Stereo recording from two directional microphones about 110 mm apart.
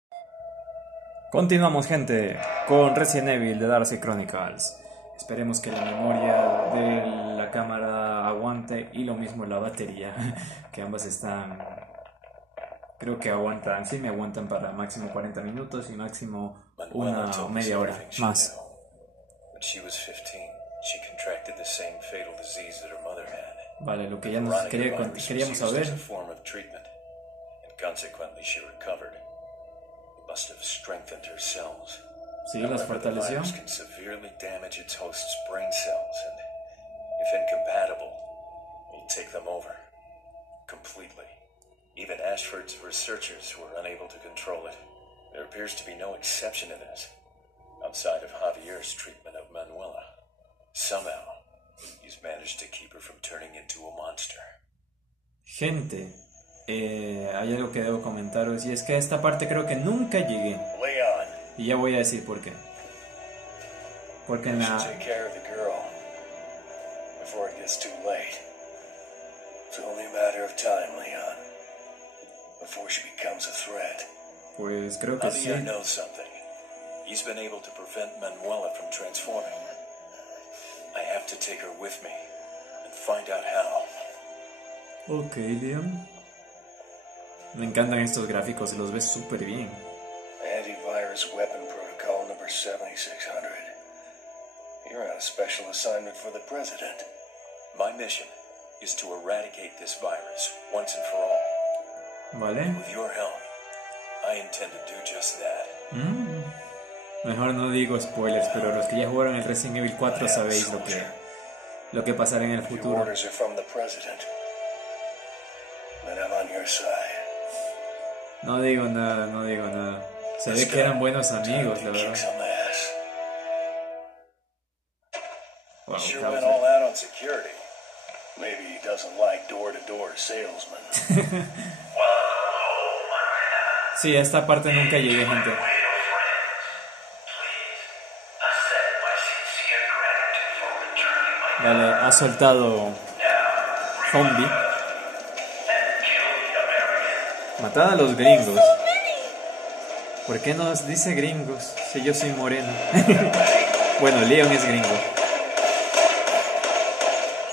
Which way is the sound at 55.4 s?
90° right.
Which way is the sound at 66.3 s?
Centre (ahead or behind).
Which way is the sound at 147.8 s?
15° left (ahead or behind).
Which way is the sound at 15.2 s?
65° right (ahead or behind).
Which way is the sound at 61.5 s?
80° right.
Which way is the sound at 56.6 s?
80° right.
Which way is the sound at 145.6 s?
15° right (ahead or behind).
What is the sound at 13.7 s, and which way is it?
Speech, 85° right.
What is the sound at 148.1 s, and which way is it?
A man's voice, centre (ahead or behind).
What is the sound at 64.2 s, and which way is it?
Speech, 80° right.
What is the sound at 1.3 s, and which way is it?
A man's voice, 25° right (ahead or behind).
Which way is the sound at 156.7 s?
20° right (ahead or behind).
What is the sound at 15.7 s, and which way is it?
Speech, 85° right.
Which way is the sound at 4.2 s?
65° right (ahead or behind).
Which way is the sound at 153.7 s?
20° right (ahead or behind).